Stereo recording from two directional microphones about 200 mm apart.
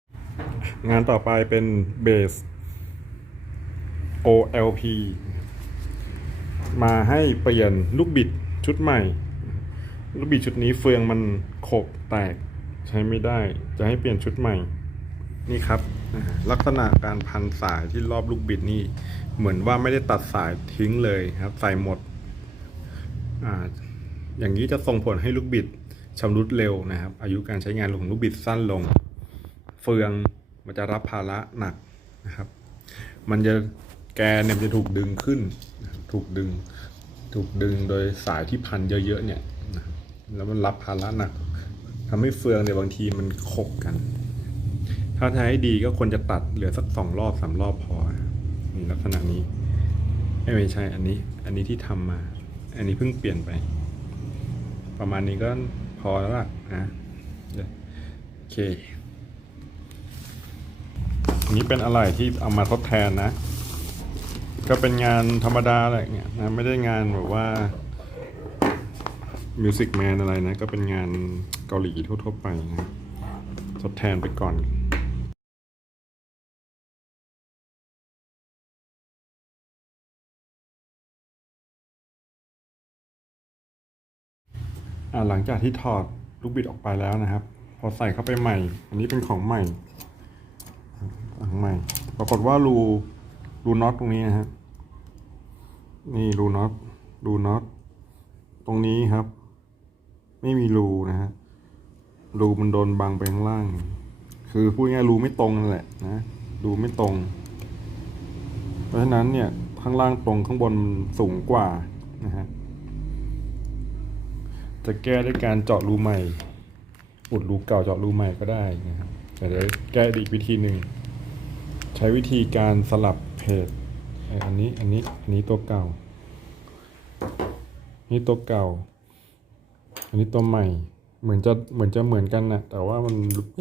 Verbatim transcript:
งานต่อไปเป็นเบส โอ แอล พี มาให้เปลี่ยนลูกบิดชุดใหม่ลูกบิดชุดนี้เฟืองมันโขกแตกใช้ไม่ได้จะให้เปลี่ยนชุดใหม่นี่ครับลักษณะการพันสายที่รอบลูกบิดนี่เหมือนว่าไม่ได้ตัดสายทิ้งเลยครับใส่หมดอ่าอย่างนี้จะส่งผลให้ลูกบิดชำรุดเร็วนะครับอายุการใช้งานของลูกบิดสั้นลงเฟืองมันจะรับภาระหนักนะครับมันจะแกนเนี่ยจะถูกดึงขึ้นถูกดึงถูกดึงโดยสายที่พันเยอะๆเนี่ยแล้วมันรับภาระหนักทำให้เฟืองเนี่ยบางทีมันขบกันถ้าใช้ให้ดีก็ควรจะตัดเหลือสักสองรอบสามรอบพอนี่ลักษณะนี้ไม่ใช่อันนี้อันนี้ที่ทำมาอันนี้เพิ่งเปลี่ยนไปประมาณนี้ก็พอแล้วล่ะนะโอเคนี้เป็นอะไรที่เอามาทดแทนนะก็เป็นงานธรรมดาอะไรเงี้ยนะไม่ได้งานแบบว่ามิวสิกแมนอะไรนะก็เป็นงานเกาหลีทั่วๆไปนะทดแทนไปก่อนอ่าหลังจากที่ถอดลูกบิดออกไปแล้วนะครับพอใส่เข้าไปใหม่อันนี้เป็นของใหม่ของใหม่ปรากฏว่ารูรูน็อตตรงนี้นะฮะนี่รูน็อตรูน็อตตรงนี้ครับไม่มีรูนะฮะรูมันโดนบังไปข้างล่างคือพูดง่ายรูไม่ตรงนั่นแหละนะรูไม่ตรงเพราะฉะนั้นเนี่ยข้างล่างตรงข้างบนสูงกว่านะฮะจะแก้ด้วยการเจาะรูใหม่อุดรูเก่าเจาะรูใหม่ก็ได้นะครับแต่เดี๋ยวแก้อีกวิธีหนึ่งใช้วิธีการสลับเพจอันนี้อันนี้อันนี้ตัวเก่านี่ตัวเก่าอันนี้ตัวใหม่เหมือนจะเหมือนจะเหมือนกันนะแต่ว่ามัน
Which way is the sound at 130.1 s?
35° right (ahead or behind).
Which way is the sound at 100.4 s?
10° right (ahead or behind).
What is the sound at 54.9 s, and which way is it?
Speech, centre (ahead or behind).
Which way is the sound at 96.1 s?
10° right (ahead or behind).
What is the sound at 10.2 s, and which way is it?
Speech, 10° left (ahead or behind).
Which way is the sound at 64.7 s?
5° left (ahead or behind).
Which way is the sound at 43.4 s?
5° left (ahead or behind).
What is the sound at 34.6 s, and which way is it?
Speech, 20° left (ahead or behind).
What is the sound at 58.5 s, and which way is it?
Speech, 5° left (ahead or behind).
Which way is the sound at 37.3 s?
15° left (ahead or behind).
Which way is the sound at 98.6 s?
10° right (ahead or behind).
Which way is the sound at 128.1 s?
35° right (ahead or behind).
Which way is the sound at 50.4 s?
Centre (ahead or behind).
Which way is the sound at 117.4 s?
20° right (ahead or behind).